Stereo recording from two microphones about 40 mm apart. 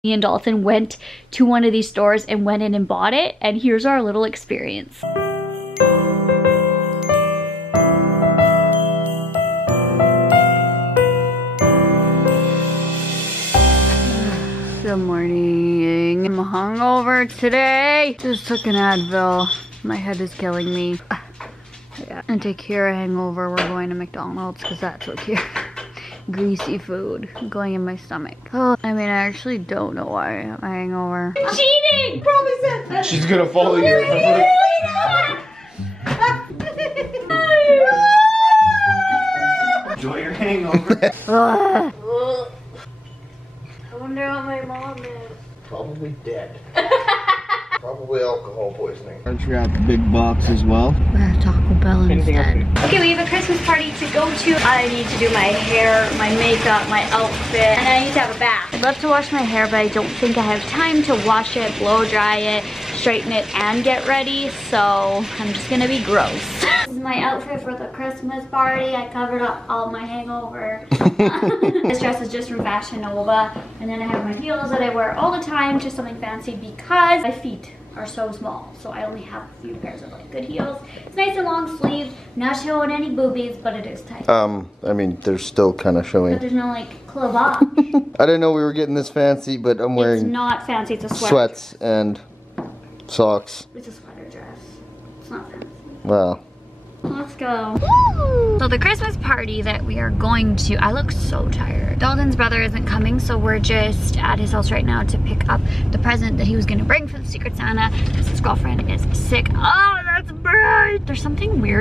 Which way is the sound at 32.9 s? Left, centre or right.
Centre.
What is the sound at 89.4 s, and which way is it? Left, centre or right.
Speech, centre.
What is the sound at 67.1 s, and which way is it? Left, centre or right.
A woman's voice, centre.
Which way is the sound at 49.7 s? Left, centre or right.
Left.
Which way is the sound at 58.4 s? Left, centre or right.
Left.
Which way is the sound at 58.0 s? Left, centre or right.
Centre.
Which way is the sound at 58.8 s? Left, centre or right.
Centre.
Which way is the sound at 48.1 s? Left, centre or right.
Left.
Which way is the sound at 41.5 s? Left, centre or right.
Centre.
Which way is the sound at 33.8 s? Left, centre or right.
Centre.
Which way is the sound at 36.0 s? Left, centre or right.
Centre.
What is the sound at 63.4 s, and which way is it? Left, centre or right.
A woman's voice, centre.